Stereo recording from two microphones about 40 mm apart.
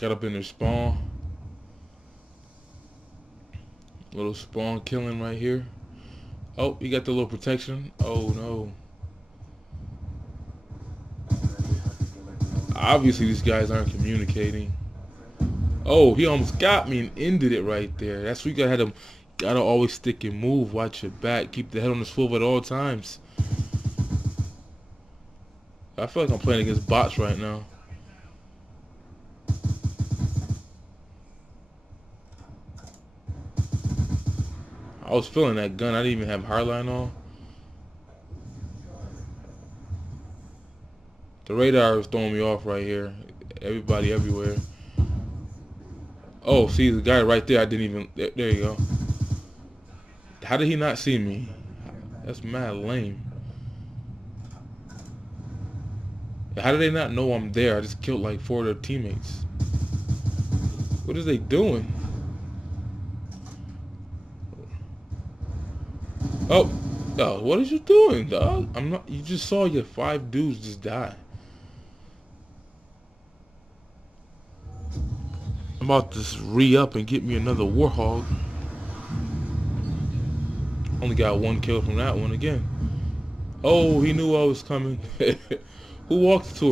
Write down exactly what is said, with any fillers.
Got up in their spawn. Little spawn killing right here. Oh, he got the little protection. Oh no. Obviously these guys aren't communicating. Oh, he almost got me and ended it right there. That's what you gotta have him. Gotta always stick and move. Watch your back. Keep the head on the swivel at all times. I feel like I'm playing against bots right now. I was feeling that gun. I didn't even have hardline on. The radar is throwing me off right here. Everybody everywhere. Oh, see the guy right there. I didn't even. There, there you go. How did he not see me? That's mad lame. How did they not know I'm there? I just killed like four of their teammates. What is they doing? Oh, dog, what are you doing, dog? I'm not. You just saw your five dudes just die. I'm about to re-up and get me another Warthog. Only got one kill from that one again. Oh, he knew I was coming. Who walked to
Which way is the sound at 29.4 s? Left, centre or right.
Right.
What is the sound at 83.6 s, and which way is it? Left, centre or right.
Speech, centre.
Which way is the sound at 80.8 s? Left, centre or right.
Centre.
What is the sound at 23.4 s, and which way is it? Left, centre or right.
Music, right.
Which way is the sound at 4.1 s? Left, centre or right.
Centre.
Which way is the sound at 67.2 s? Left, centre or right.
Centre.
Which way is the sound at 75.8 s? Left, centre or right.
Centre.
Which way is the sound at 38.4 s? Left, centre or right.
Right.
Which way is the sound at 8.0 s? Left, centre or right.
Centre.